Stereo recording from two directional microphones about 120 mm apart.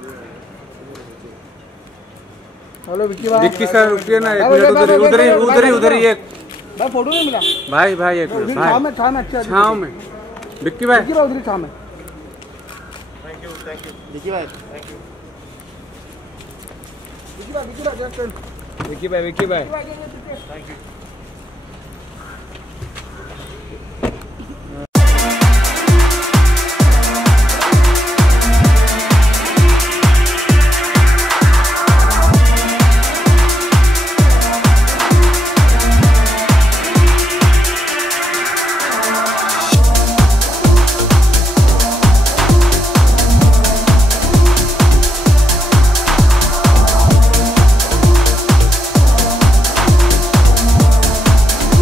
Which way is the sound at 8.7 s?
35° left (ahead or behind).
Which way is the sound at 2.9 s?
50° left (ahead or behind).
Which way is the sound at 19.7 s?
40° left (ahead or behind).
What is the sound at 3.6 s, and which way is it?
A man's voice, centre (ahead or behind).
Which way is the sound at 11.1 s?
35° left (ahead or behind).